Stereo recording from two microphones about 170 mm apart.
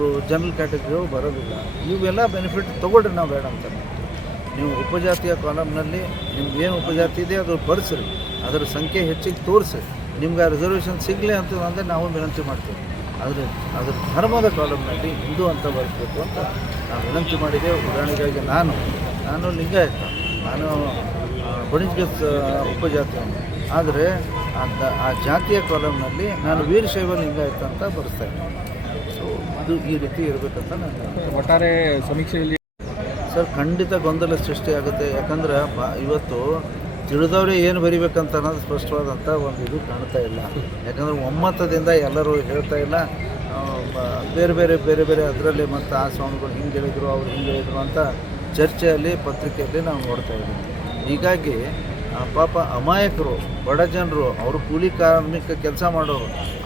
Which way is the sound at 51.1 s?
30° right (ahead or behind).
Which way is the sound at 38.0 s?
5° right (ahead or behind).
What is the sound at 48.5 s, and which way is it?
Speech, 30° right (ahead or behind).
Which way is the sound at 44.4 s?
25° right (ahead or behind).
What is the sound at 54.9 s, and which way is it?
Speech, 30° right (ahead or behind).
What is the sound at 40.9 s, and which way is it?
Speech, 5° right (ahead or behind).